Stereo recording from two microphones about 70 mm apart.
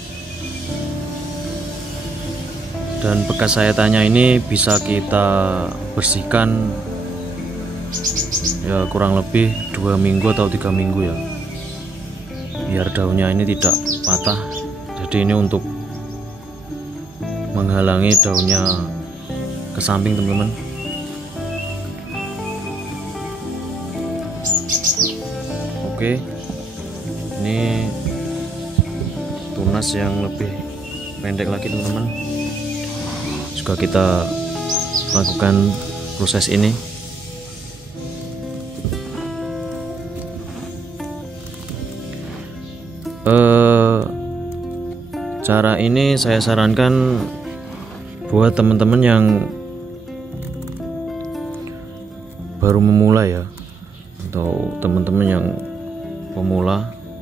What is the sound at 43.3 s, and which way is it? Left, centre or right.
Music, right.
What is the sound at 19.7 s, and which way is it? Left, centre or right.
Speech, centre.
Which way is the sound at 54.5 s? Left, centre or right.
Centre.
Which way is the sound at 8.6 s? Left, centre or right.
Right.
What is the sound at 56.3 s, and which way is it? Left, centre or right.
Speech, centre.